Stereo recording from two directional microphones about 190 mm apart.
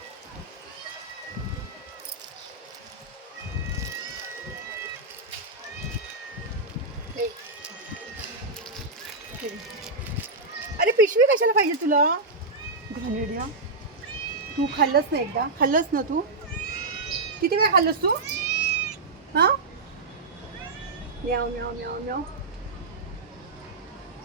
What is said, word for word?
अरे पिशवी कशाला पाहिजे तुला? घाणेरड्या, तू खाल्लंस ना एकदा? खाल्लंस ना तू? किती वेळा खाल्लंस तू? हा म्याव म्याव म्याव म्याव.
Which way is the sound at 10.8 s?
45° right (ahead or behind).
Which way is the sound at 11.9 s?
45° right (ahead or behind).